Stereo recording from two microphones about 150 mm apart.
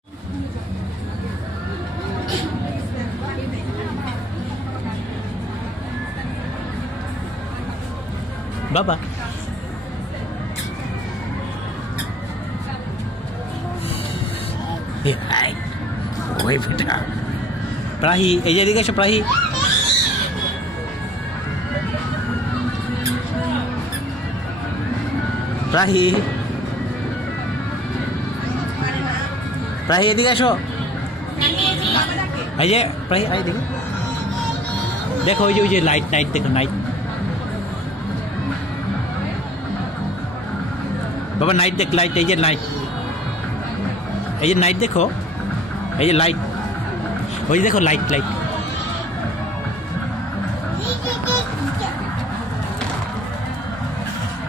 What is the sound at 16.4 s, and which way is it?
Speech, 30° left (ahead or behind).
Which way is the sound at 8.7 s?
50° left (ahead or behind).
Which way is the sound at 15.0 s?
35° left (ahead or behind).